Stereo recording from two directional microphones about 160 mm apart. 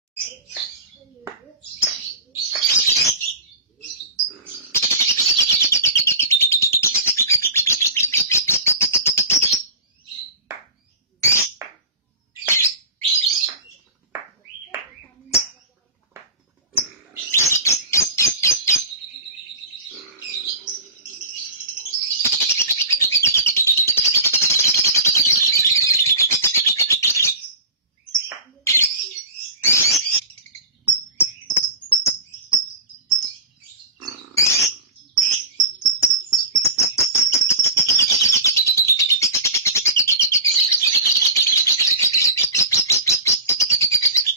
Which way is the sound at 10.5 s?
15° right (ahead or behind).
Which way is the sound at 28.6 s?
20° left (ahead or behind).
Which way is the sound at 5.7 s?
15° left (ahead or behind).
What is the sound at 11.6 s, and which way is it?
Glass, 15° right (ahead or behind).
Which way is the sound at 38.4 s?
20° left (ahead or behind).